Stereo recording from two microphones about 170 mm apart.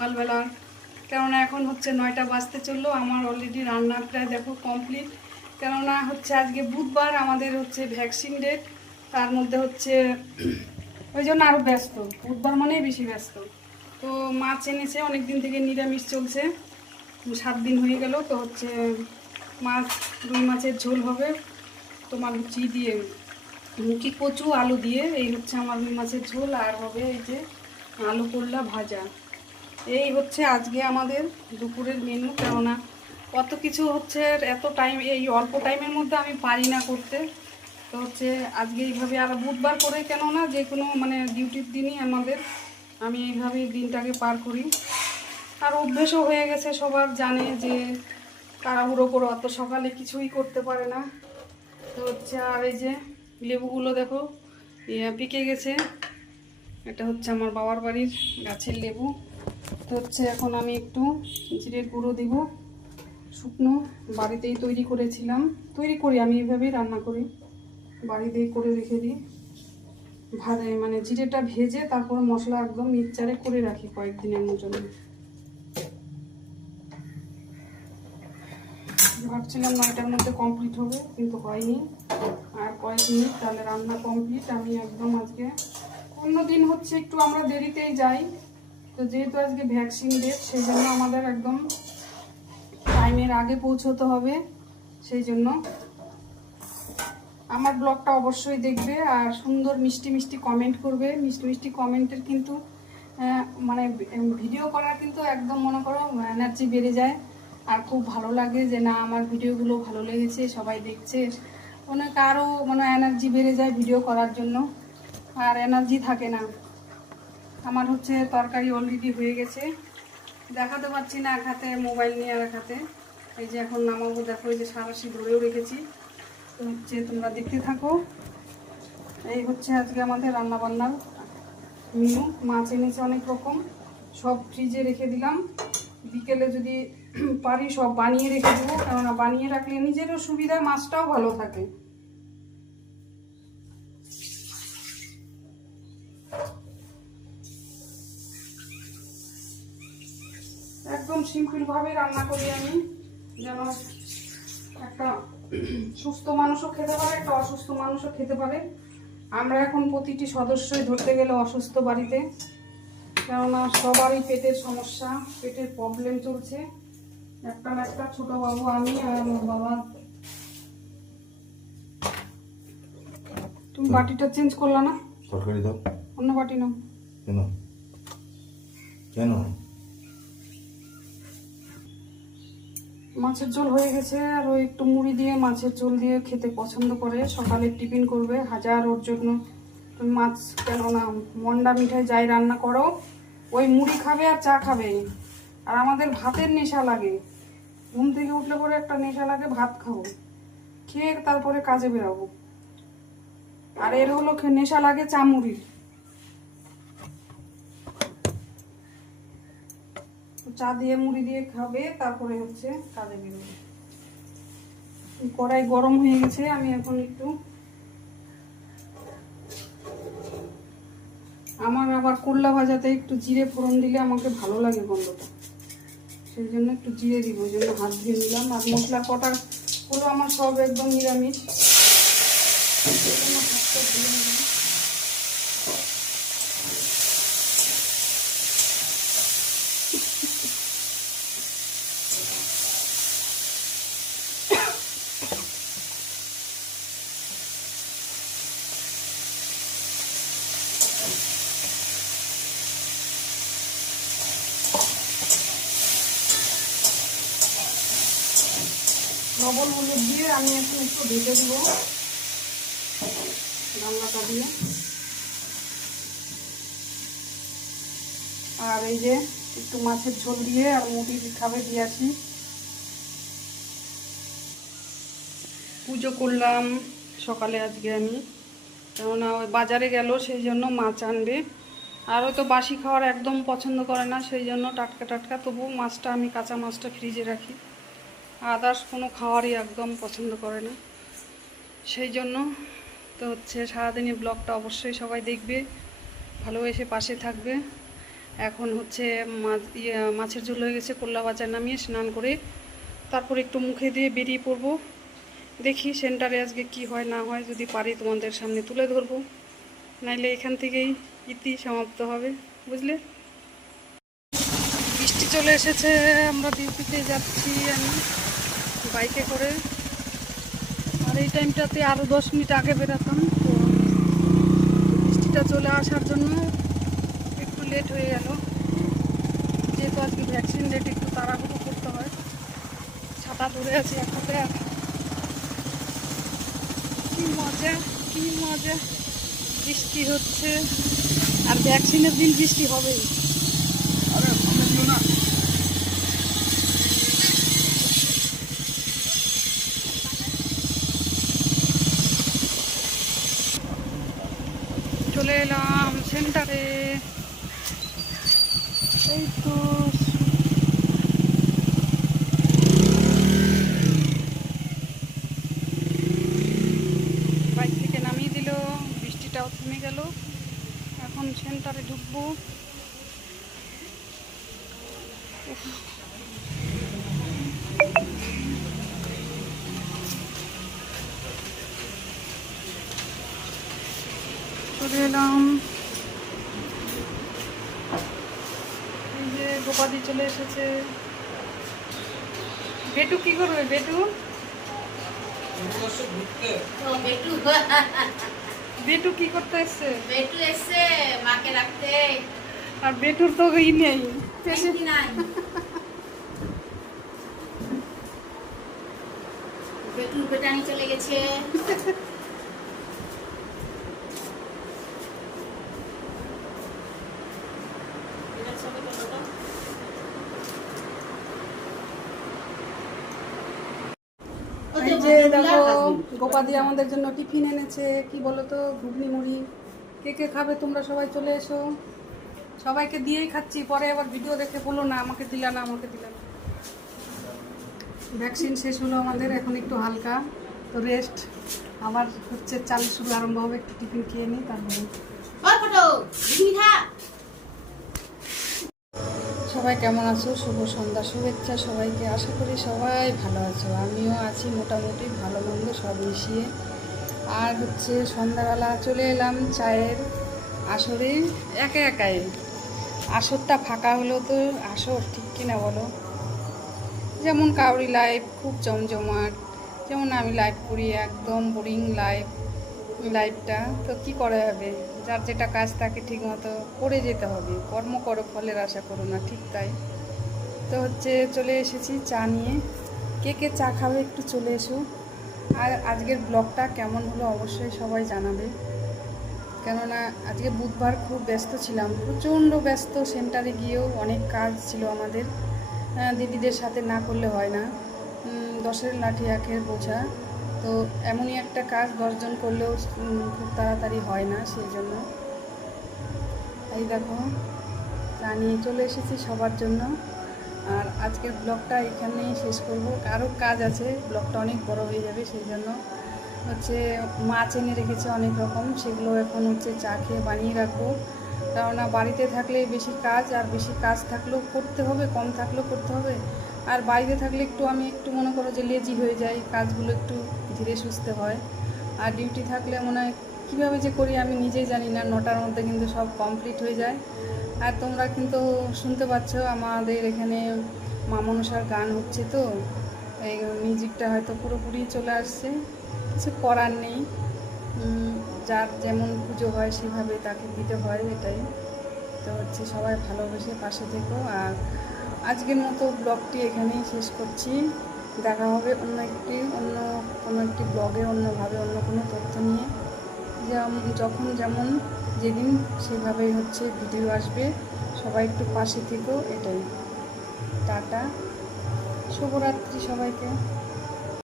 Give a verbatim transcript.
সকালবেলা কেননা এখন হচ্ছে নয়টা বাজতে চললো। আমার অলরেডি রান্না প্রায় দেখো কমপ্লিট। কেননা হচ্ছে আজকে বুধবার, আমাদের হচ্ছে ভ্যাকসিন ডেট, তার মধ্যে হচ্ছে ওই জন্য আরও ব্যস্ত, বুধবার মানেই বেশি ব্যস্ত। তো মাছ এনেছে, অনেক দিন থেকে নিরামিষ চলছে, সাত দিন হয়ে গেল। তো হচ্ছে মাছ, রুই মাছের ঝোল হবে তোমার লুচি দিয়ে, মুখি কচু আলু দিয়ে, এই হচ্ছে আমার রুই মাছের ঝোল। আর হবে এই যে আলু করলা ভাজা। এই হচ্ছে আজকে আমাদের দুপুরের মেনু। কেননা কত কিছু হচ্ছে, এত টাইম, এই অল্প টাইমের মধ্যে আমি পারি না করতে। তো হচ্ছে আজকে এইভাবে, আর বুধবার করে কেননা যে কোনো মানে ডিউটির দিনই আমাদের, আমি এইভাবেই দিনটাকে পার করি। আর অভ্যেসও হয়ে গেছে, সবার জানে যে তাড়াহুড়ো করে অত সকালে কিছুই করতে পারে না। তো হচ্ছে আর এই যে লেবুগুলো দেখো পেকে গেছে, এটা হচ্ছে আমার বাবার বাড়ির গাছের লেবু। তো হচ্ছে এখন আমি একটু জিরের গুঁড়ো দিব, শুকনো, বাড়িতেই তৈরি করেছিলাম, তৈরি করি আমি এইভাবেই রান্না করি, বাড়িতেই করে রেখে দিই। ভাজে মানে জিরেটা ভেজে তারপর মশলা একদম মিক্সচারে করে রাখি কয়েকদিনের জন্য। ভাবছিলাম নয়টার মধ্যে কমপ্লিট হবে, কিন্তু হয়নি। আর কয়েক মিনিট তাহলে রান্না কমপ্লিট। আমি একদম আজকে, অন্য দিন হচ্ছে একটু আমরা দেরিতেই যাই, তো যেহেতু আজকে ভ্যাকসিন ডেট সেই জন্য আমাদের একদম টাইমের আগে পৌঁছতে হবে। সেই জন্য আমার ব্লগটা অবশ্যই দেখবে আর সুন্দর মিষ্টি মিষ্টি কমেন্ট করবে। মিষ্টি মিষ্টি কমেন্টের কিন্তু মানে ভিডিও করার কিন্তু একদম মনে করো এনার্জি বেড়ে যায়, আর খুব ভালো লাগে যে না আমার ভিডিওগুলো ভালো লেগেছে, সবাই দেখছে, অনেক আরও মানে এনার্জি বেড়ে যায় ভিডিও করার জন্য, আর এনার্জি থাকে না। আমার হচ্ছে তরকারি অলরেডি হয়ে গেছে, দেখাতে পারছি না, এক হাতে মোবাইল নিয়ে আর এক হাতে এই যে এখন নামাবো। দেখো এই যে সারাশি ধরেও রেখেছি। তো হচ্ছে তোমরা দেখতে থাকো। এই হচ্ছে আজকে আমাদের রান্নাবান্নার মেনু। মাছ এনেছে অনেক রকম, সব ফ্রিজে রেখে দিলাম, বিকেলে যদি পারি সব বানিয়ে রেখে দেবো। কেননা বানিয়ে রাখলে নিজেরও সুবিধা, মাছটাও ভালো থাকে। একদম সিম্পলভাবে রান্না করি আমি, যেন একটা সুস্থ মানুষও খেতে পারে, একটা অসুস্থ মানুষও খেতে পারে। আমরা এখন প্রতিটি সদস্যই ধরতে গেলে অসুস্থ বাড়িতে, কেননা সবারই পেটের সমস্যা, পেটের প্রবলেম চলছে। একটা না একটা ছোটো বাবু, আমি আর আমার বাবা। তুমি বাটিটা চেঞ্জ করলা না? তরকারি দাও, অন্য বাটি নাও। কেন কেন? মাছের ঝোল হয়ে গেছে, আর ওই একটু মুড়ি দিয়ে মাছের ঝোল দিয়ে খেতে পছন্দ করে। সকালে টিফিন করবে হাজার, ওর জন্য তুমি মাছ, কেননা মন্ডা মিঠাই যাই রান্না করো ওই মুড়ি খাবে আর চা খাবে। আর আমাদের ভাতের নেশা লাগে, ঘুম থেকে উঠলে পরে একটা নেশা লাগে ভাত খাবো, খেয়ে তারপরে কাজে বেরাবো। আর এর হলো নেশা লাগে চা মুড়ির। চা দিয়ে মুড়ি দিয়ে খাবে, তারপরে হচ্ছে কাজে বেরোবে। কড়াই গরম হয়ে গেছে, আমি এখন একটু, আমার আবার করলা ভাজাতে একটু জিরে ফোড়ন দিলে আমাকে ভালো লাগে গন্ধটা, সেই জন্য একটু জিরে দিব, ওই জন্য হাত ধুয়ে নিলাম। আর মশলা কটা পুরো আমার সব একদম নিরামিষ, সেই জন্য হাতটা ধুয়ে নিলাম। লবণ হলুদ দিয়ে আমি এখন একটু ঢেকে দেবো রান্নাটা দিয়ে। আর এই যে একটু মাছের ঝোল দিয়ে আর মুড়ি খাবে দিয়ে আসি। পুজো করলাম সকালে আজকে আমি, কেননা ওই বাজারে গেল সেই জন্য মাছ আনবে। আর ওই তো বাসি খাওয়ার একদম পছন্দ করে না, সেই জন্য টাটকা টাটকা, তবু মাছটা আমি কাঁচা মাছটা ফ্রিজে রাখি। আদার্স কোনো খাওয়ারই একদম পছন্দ করে না। সেই জন্য তো হচ্ছে সারাদিনের ব্লগটা অবশ্যই সবাই দেখবে, ভালোবেসে পাশে থাকবে। এখন হচ্ছে মাছ ইয়ে মাছের ঝোল হয়ে গেছে, করলা ভাজা নামিয়ে স্নান করে তারপর একটু মুখে দিয়ে বেরিয়ে পড়ব। দেখি সেন্টারে আজকে কি হয় না হয়, যদি পারি তোমাদের সামনে তুলে ধরবো, নাইলে এখান থেকেই ইতি সমাপ্ত হবে, বুঝলে। বৃষ্টি চলে এসেছে, আমরা ডিউটিতে যাচ্ছি আমি বাইকে করে। আর এই টাইমটাতে আরও দশ মিনিট আগে বেরোতাম, তো বৃষ্টিটা চলে আসার জন্য একটু লেট হয়ে গেল। যেহেতু আজকে ভ্যাকসিন ডেট, একটু তাড়াহুড়ো করতে হয়। ছাতা ধরে আছি এক হাতে, কি মজা কি মজা, বৃষ্টি হচ্ছে। আর ভ্যাকসিনের দিন বৃষ্টি হবেই। চলে এলাম সেন্টারে, এই তো বাইক থেকে নামিয়ে দিল, বৃষ্টিটাও থেমে গেল। এখন সেন্টারে ঢুকবো। চলে এলাম, এই যে গোপাদি চলে এসেছে। বেটু কি করবে? বেটু বেটু কি করতে এসছে? বেটু এসছে মাকে রাখতে। আর বেটুর তো ই নেই, বেটুর বেটানি চলে গেছে। দেখো গোপাদি আমাদের জন্য টিফিন এনেছে, কি বলো তো, ঘুগনি মুড়ি। কে কে খাবে তোমরা সবাই চলে এসো। সবাইকে দিয়েই খাচ্ছি, পরে আবার ভিডিও দেখে বলো না আমাকে দিলা না আমাকে দিলা না। ভ্যাকসিন শেষ হলো আমাদের, এখন একটু হালকা তো রেস্ট। আবার হচ্ছে চাল শুরু আরম্ভ হবে, একটু টিফিন খেয়ে নিই তারপরে। সবাই কেমন আছো? শুভ সন্ধ্যা, শুভেচ্ছা সবাইকে। আশা করি সবাই ভালো আছো, আমিও আছি মোটামুটি, ভালো মন্দ সব মিশিয়ে। আর হচ্ছে সন্ধ্যাবেলা চলে এলাম চায়ের আসরে, একা একাই। আসরটা ফাঁকা হলো তো আসর, ঠিক কিনা বলো? যেমন কাউরি লাইফ খুব জমজমাট, যেমন আমি লাইভ করি, একদম বোরিং লাইফ লাইফটা। তো কি করা হবে, যার যেটা কাজ তাকে ঠিক মতো করে যেতে হবে। কর্ম করো ফলের আশা করো না, ঠিক তাই। তো হচ্ছে চলে এসেছি চা নিয়ে। কে কে চা খাবে একটু চলে এসো। আর আজকের ব্লগটা কেমন হলো অবশ্যই সবাই জানাবে, কেননা আজকে বুধবার খুব ব্যস্ত ছিলাম, প্রচণ্ড ব্যস্ত। সেন্টারে গিয়েও অনেক কাজ ছিল আমাদের, দিদিদের সাথে না করলে হয় না। দশের লাঠি একের বোঝা, তো এমনই একটা কাজ দশজন করলেও খুব তাড়াতাড়ি হয় না, সেই জন্য। এই দেখো চা নিয়ে চলে এসেছি সবার জন্য। আর আজকের ব্লগটা এখানেই শেষ করব, আরও কাজ আছে, ব্লগটা অনেক বড় হয়ে যাবে, সেই জন্য হচ্ছে মাছ এনে রেখেছে অনেক রকম, সেগুলো এখন হচ্ছে চা খেয়ে বানিয়ে রাখবো। কেননা বাড়িতে থাকলে বেশি কাজ, আর বেশি কাজ থাকলেও করতে হবে, কম থাকলেও করতে হবে। আর বাইরে থাকলে একটু আমি একটু মনে করো যে লেজি হয়ে যাই, কাজগুলো একটু ধীরে সুস্থে হয়। আর ডিউটি থাকলে মনে হয় কীভাবে যে করি আমি নিজেই জানি না, নটার মধ্যে কিন্তু সব কমপ্লিট হয়ে যায়। আর তোমরা কিন্তু শুনতে পাচ্ছ আমাদের এখানে মা মনসার গান হচ্ছে, তো এই মিউজিকটা হয়তো পুরোপুরি চলে আসছে, কিছু করার নেই। যার যেমন পুজো হয় সেভাবে তাকে দিতে হয়, এটাই তো হচ্ছে। সবাই ভালোবেসে পাশে থেকো। আর আজকের মতো ব্লগটি এখানেই শেষ করছি। দেখা হবে অন্য একটি অন্য কোনো একটি ব্লগে, অন্যভাবে অন্য কোনো তথ্য নিয়ে। যখন যেমন যেদিন সেভাবেই হচ্ছে ভিডিও আসবে। সবাই একটু পাশে থেকো, এটাই। টাটা, শুভরাত্রি সবাইকে।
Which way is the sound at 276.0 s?
Centre (ahead or behind).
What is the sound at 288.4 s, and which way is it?
Speech, centre (ahead or behind).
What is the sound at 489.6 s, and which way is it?
A woman's voice, 5° right (ahead or behind).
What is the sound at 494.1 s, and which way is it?
A woman's voice, 10° right (ahead or behind).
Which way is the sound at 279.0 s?
10° right (ahead or behind).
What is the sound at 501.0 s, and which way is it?
A woman's voice, 10° right (ahead or behind).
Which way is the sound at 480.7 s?
Centre (ahead or behind).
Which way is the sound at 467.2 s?
Centre (ahead or behind).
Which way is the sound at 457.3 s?
Centre (ahead or behind).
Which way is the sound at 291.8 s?
Centre (ahead or behind).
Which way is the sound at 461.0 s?
15° right (ahead or behind).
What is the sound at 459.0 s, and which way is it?
A woman's voice, 5° right (ahead or behind).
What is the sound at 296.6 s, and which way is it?
Speech, centre (ahead or behind).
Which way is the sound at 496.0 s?
10° right (ahead or behind).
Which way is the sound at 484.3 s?
10° right (ahead or behind).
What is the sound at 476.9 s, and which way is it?
A woman's voice, centre (ahead or behind).